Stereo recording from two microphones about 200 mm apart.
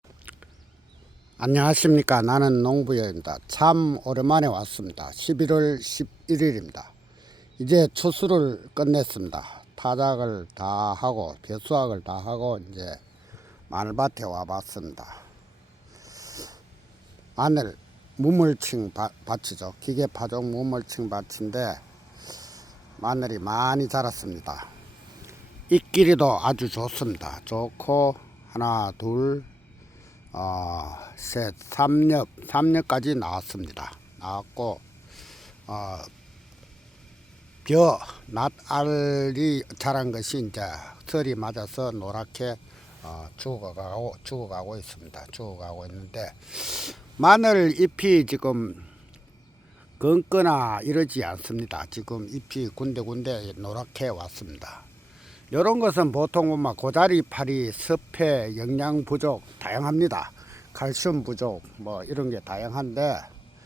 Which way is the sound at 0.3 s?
10° right (ahead or behind).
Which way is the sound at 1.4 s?
5° right (ahead or behind).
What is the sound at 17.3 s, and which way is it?
Speech, 20° right (ahead or behind).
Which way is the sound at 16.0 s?
15° right (ahead or behind).